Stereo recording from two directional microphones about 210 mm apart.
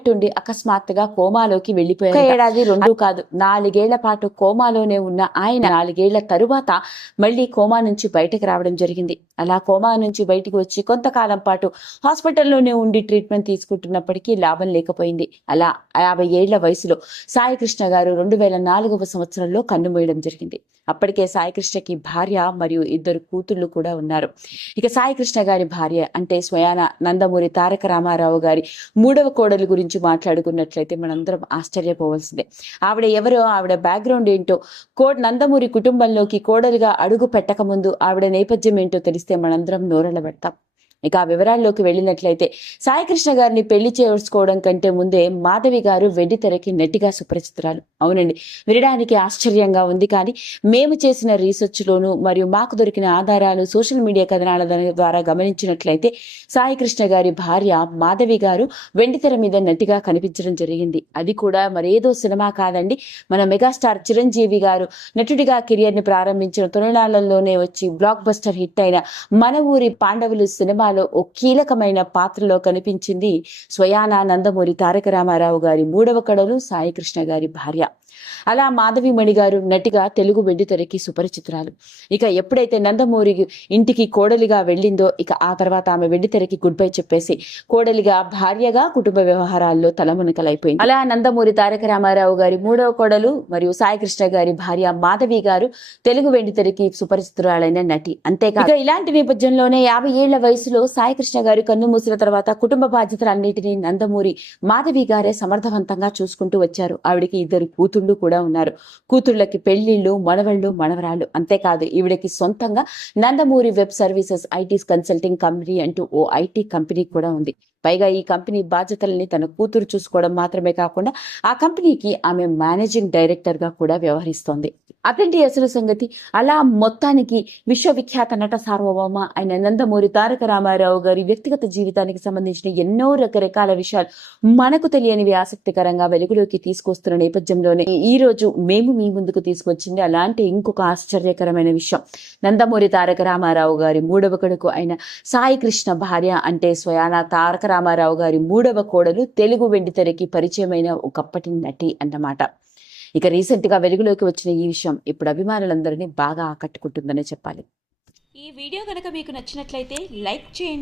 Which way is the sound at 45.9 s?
30° left (ahead or behind).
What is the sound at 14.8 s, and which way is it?
A woman's voice, 25° left (ahead or behind).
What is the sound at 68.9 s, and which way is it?
A woman's voice, 25° left (ahead or behind).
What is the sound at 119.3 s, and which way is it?
Speech, 30° left (ahead or behind).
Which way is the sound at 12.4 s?
25° left (ahead or behind).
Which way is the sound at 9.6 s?
25° left (ahead or behind).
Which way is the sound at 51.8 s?
35° left (ahead or behind).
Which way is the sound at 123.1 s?
5° left (ahead or behind).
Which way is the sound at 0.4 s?
20° left (ahead or behind).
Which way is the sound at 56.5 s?
15° left (ahead or behind).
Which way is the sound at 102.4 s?
20° left (ahead or behind).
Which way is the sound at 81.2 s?
15° left (ahead or behind).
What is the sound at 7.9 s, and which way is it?
A woman's voice, 10° left (ahead or behind).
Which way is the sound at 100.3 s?
20° left (ahead or behind).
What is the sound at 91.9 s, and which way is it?
A woman's voice, 15° left (ahead or behind).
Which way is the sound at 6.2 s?
25° left (ahead or behind).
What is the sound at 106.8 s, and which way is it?
A woman's voice, 20° left (ahead or behind).